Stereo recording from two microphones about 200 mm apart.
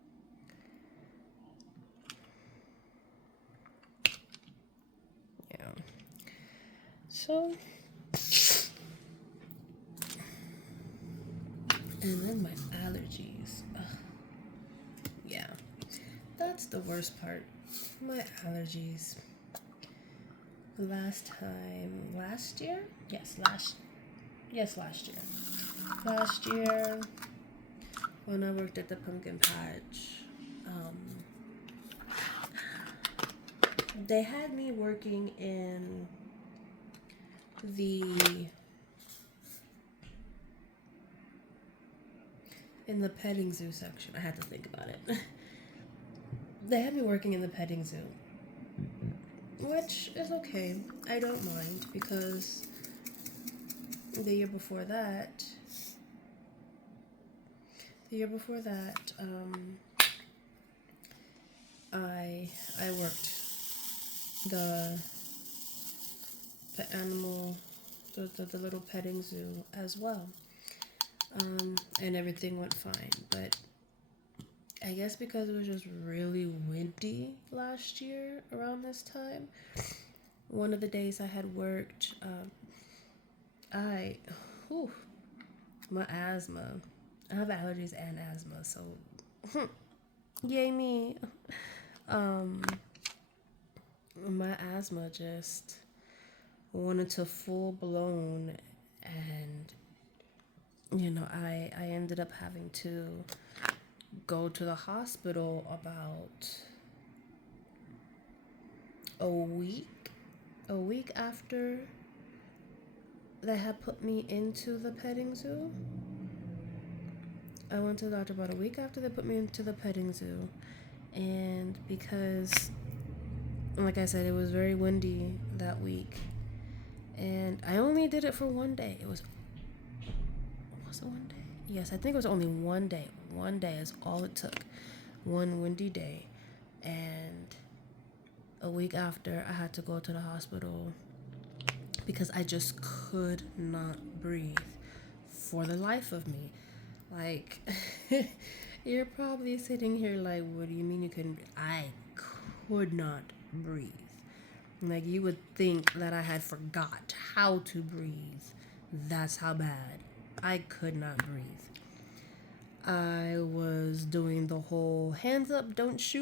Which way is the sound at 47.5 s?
45° left (ahead or behind).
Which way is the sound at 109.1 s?
50° left (ahead or behind).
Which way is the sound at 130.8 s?
60° left (ahead or behind).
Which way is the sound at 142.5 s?
60° left (ahead or behind).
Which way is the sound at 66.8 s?
50° left (ahead or behind).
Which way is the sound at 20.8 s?
45° left (ahead or behind).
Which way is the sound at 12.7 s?
45° left (ahead or behind).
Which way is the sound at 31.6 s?
30° left (ahead or behind).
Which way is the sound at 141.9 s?
60° left (ahead or behind).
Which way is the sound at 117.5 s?
55° left (ahead or behind).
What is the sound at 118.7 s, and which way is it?
A woman's voice, 55° left (ahead or behind).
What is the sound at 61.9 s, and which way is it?
Speech, 50° left (ahead or behind).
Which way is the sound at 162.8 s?
55° left (ahead or behind).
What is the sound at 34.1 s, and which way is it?
Speech, 55° left (ahead or behind).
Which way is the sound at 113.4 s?
55° left (ahead or behind).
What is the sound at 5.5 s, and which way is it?
Whispering, 55° left (ahead or behind).